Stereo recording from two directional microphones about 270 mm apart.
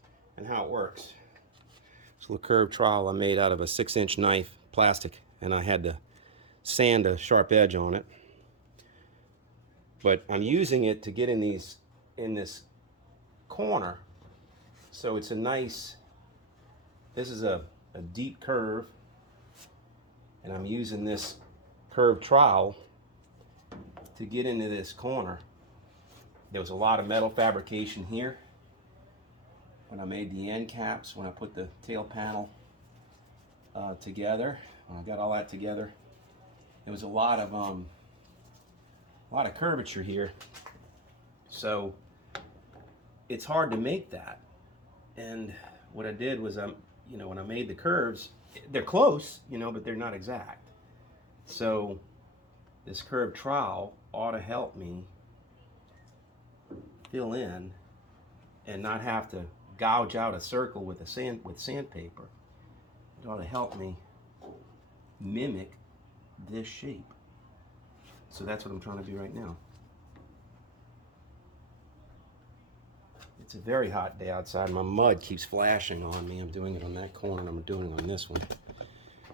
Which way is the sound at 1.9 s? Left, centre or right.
Right.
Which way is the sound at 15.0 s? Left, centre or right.
Centre.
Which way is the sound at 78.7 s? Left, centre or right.
Right.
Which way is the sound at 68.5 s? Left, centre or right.
Centre.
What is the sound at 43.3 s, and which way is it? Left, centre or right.
Speech, centre.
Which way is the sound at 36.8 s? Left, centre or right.
Centre.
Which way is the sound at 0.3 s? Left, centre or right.
Right.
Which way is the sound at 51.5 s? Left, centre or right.
Centre.